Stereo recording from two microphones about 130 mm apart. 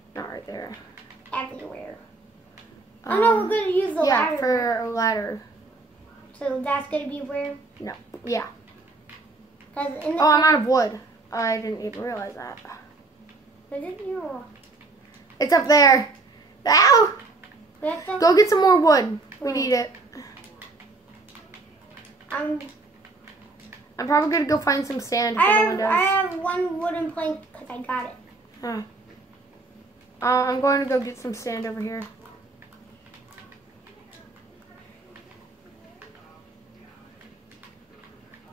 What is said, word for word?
Not right there. Everywhere. Um, oh no, we're going to use the yeah, ladder. Yeah, for a ladder. So that's going to be where? No. Yeah. Cause in the oh, I'm out of wood. I didn't even realize that. Where did you? It's up there. Ow! To... Go get some more wood. We need it. I'm. I'm probably gonna go find some sand for I have, the windows. I have one wooden plank because I got it. Huh. Uh, I'm going to go get some sand over here.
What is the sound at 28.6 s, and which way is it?
Speech, 25° left (ahead or behind).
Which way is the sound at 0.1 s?
30° left (ahead or behind).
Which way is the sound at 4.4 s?
25° left (ahead or behind).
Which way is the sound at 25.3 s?
10° left (ahead or behind).